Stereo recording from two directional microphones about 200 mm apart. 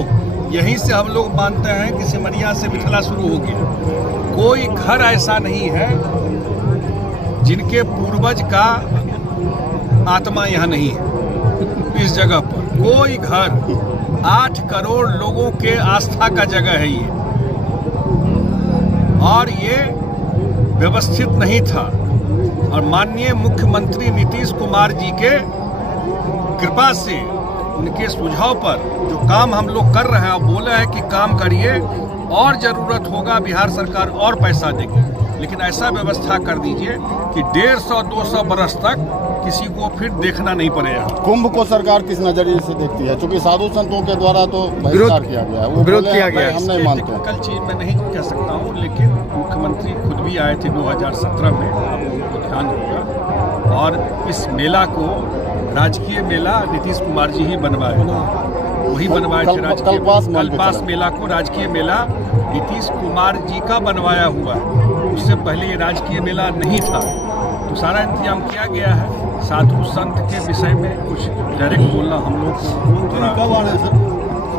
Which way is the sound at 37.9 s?
30° left (ahead or behind).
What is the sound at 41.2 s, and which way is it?
Speech, 35° right (ahead or behind).